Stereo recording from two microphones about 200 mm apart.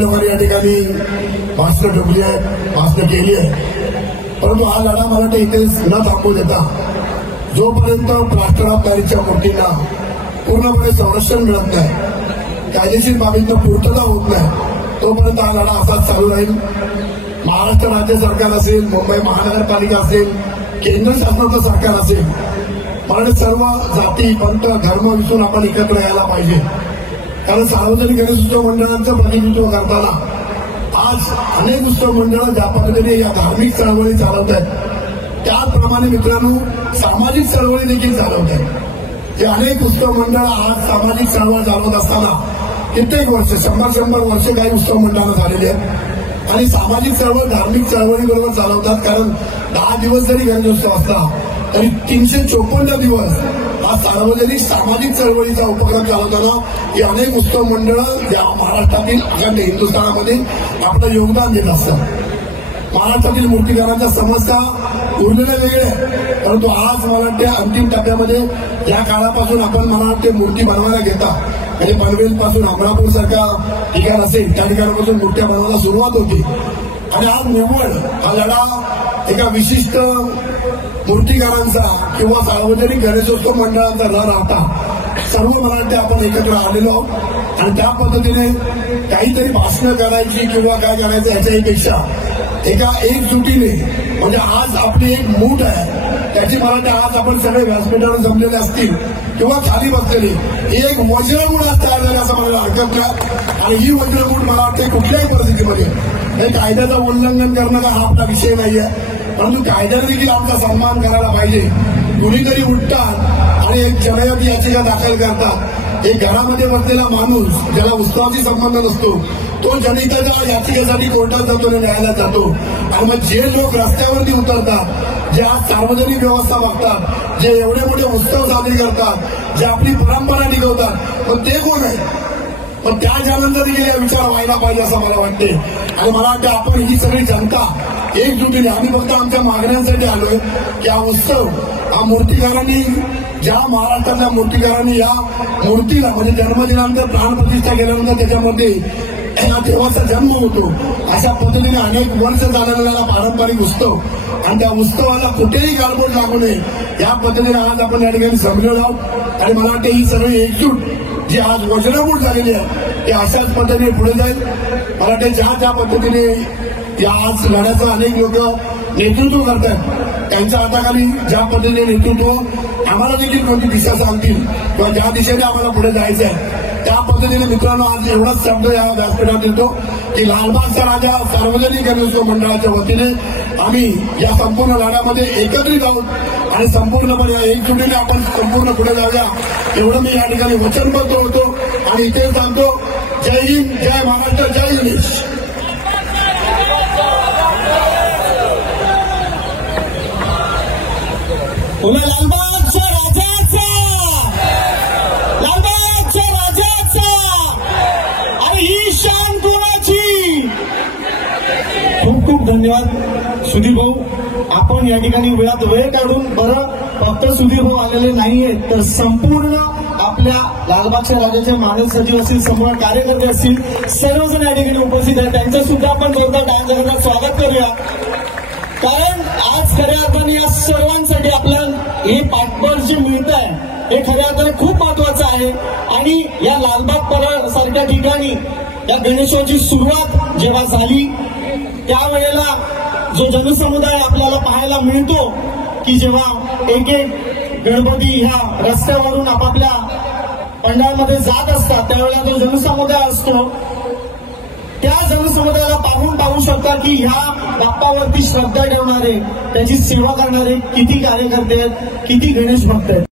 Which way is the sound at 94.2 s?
50° right (ahead or behind).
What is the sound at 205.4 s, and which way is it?
Music, 35° right (ahead or behind).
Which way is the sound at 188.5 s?
45° right (ahead or behind).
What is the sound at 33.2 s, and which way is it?
Speech, 50° right (ahead or behind).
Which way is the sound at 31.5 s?
50° right (ahead or behind).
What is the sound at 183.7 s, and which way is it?
Music, 55° right (ahead or behind).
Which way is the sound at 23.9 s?
50° right (ahead or behind).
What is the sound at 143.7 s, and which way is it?
A man's voice, 45° right (ahead or behind).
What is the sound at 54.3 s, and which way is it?
Speech, 50° right (ahead or behind).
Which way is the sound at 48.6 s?
50° right (ahead or behind).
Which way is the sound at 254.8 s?
50° right (ahead or behind).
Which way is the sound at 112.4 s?
45° right (ahead or behind).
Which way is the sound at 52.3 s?
50° right (ahead or behind).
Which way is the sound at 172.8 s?
50° right (ahead or behind).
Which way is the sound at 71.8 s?
50° right (ahead or behind).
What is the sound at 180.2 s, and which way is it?
Music, 50° right (ahead or behind).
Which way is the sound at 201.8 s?
35° right (ahead or behind).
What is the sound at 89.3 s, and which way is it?
Speech, 50° right (ahead or behind).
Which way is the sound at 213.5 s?
35° right (ahead or behind).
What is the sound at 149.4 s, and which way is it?
Speech, 45° right (ahead or behind).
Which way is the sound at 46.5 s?
50° right (ahead or behind).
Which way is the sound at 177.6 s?
50° right (ahead or behind).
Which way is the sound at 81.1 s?
45° right (ahead or behind).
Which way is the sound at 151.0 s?
50° right (ahead or behind).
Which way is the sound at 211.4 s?
45° right (ahead or behind).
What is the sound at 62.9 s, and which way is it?
Speech, 50° right (ahead or behind).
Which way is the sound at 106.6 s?
50° right (ahead or behind).